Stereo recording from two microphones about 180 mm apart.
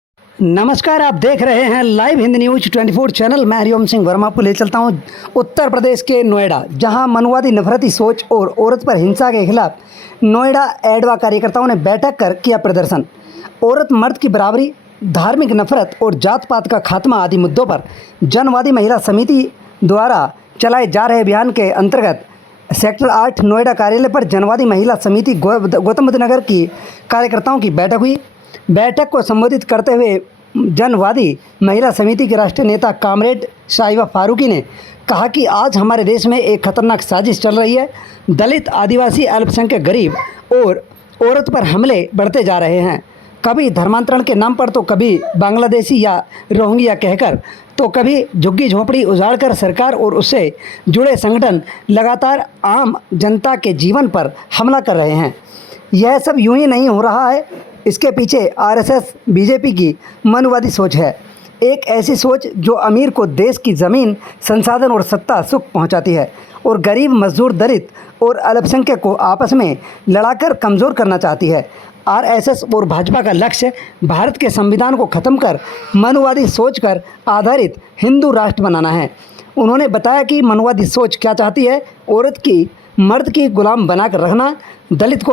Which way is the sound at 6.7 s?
20° left (ahead or behind).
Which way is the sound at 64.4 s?
10° left (ahead or behind).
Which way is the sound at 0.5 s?
40° left (ahead or behind).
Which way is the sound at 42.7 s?
35° left (ahead or behind).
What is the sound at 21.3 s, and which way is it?
Speech, 15° left (ahead or behind).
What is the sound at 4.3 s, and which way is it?
Speech, 10° left (ahead or behind).